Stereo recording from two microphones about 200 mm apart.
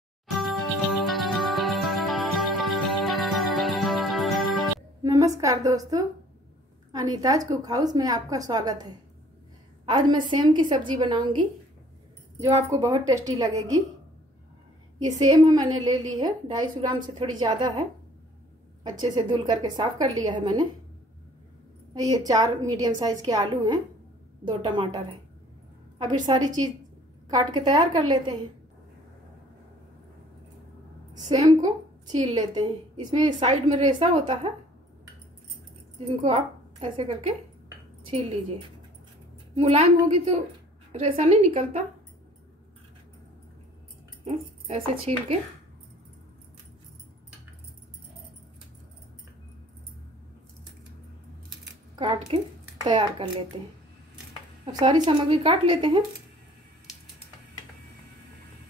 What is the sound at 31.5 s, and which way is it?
A woman's voice, 20° right (ahead or behind).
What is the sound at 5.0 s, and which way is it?
A woman's voice, 15° right (ahead or behind).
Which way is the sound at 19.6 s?
20° right (ahead or behind).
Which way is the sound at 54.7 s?
20° right (ahead or behind).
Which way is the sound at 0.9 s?
Centre (ahead or behind).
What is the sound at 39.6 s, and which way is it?
A woman's voice, 30° right (ahead or behind).